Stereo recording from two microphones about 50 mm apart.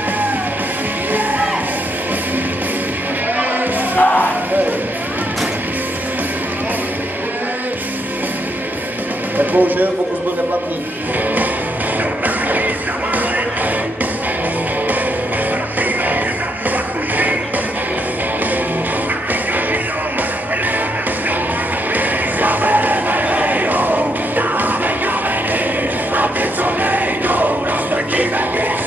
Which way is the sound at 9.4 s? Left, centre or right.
Right.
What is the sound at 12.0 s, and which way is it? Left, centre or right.
Music, right.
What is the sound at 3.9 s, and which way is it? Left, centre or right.
Music, left.